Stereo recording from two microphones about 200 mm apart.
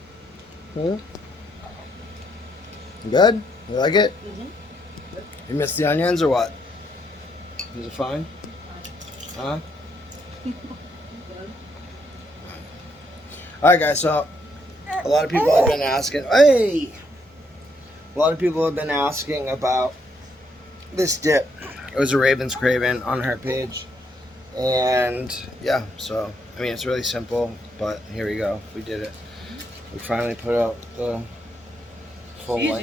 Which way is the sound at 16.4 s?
5° right (ahead or behind).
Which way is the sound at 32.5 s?
5° right (ahead or behind).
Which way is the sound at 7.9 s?
Centre (ahead or behind).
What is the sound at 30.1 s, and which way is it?
Speech, 5° right (ahead or behind).